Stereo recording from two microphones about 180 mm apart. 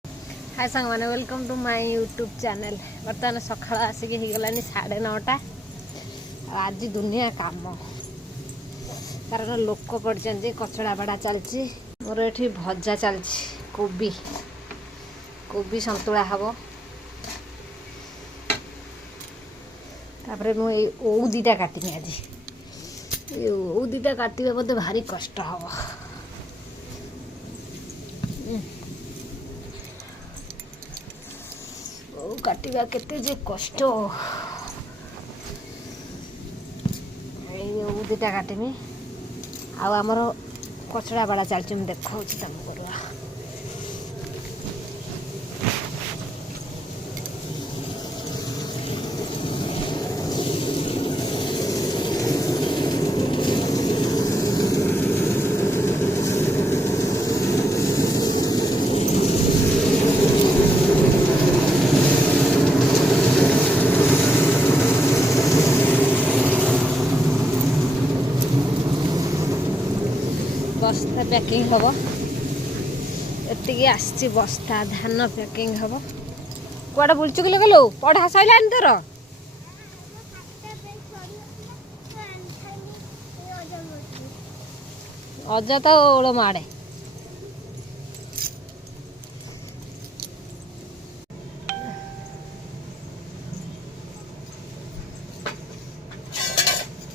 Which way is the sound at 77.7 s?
25° left (ahead or behind).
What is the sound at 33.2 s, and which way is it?
Speech, 25° left (ahead or behind).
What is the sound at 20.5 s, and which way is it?
Speech, 15° left (ahead or behind).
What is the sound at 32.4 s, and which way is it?
Speech, 35° left (ahead or behind).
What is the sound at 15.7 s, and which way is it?
Speech, 5° left (ahead or behind).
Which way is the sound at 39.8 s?
15° left (ahead or behind).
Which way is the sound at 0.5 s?
15° left (ahead or behind).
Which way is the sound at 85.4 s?
30° left (ahead or behind).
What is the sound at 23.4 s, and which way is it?
Speech, 15° left (ahead or behind).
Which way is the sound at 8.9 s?
20° left (ahead or behind).